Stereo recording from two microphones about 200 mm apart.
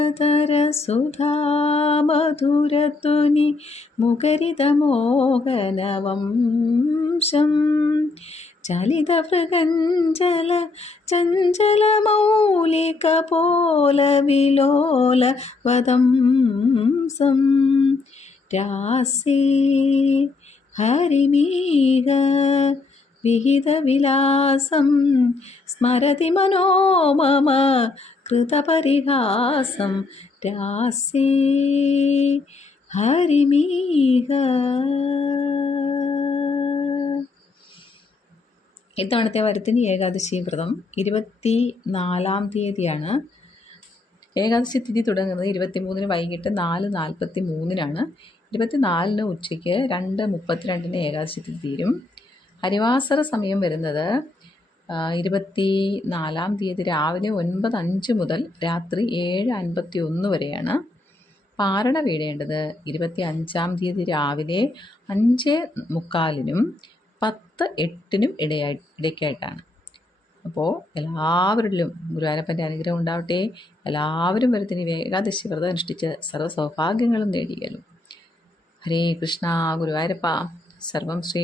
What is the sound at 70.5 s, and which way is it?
Speech, 25° left (ahead or behind).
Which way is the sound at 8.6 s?
35° left (ahead or behind).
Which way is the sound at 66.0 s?
25° left (ahead or behind).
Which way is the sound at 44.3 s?
20° left (ahead or behind).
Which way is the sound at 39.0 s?
30° left (ahead or behind).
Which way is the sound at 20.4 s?
35° left (ahead or behind).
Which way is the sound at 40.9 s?
35° left (ahead or behind).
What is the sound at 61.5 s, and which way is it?
Speech, 20° left (ahead or behind).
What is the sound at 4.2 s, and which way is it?
Mantra, 35° left (ahead or behind).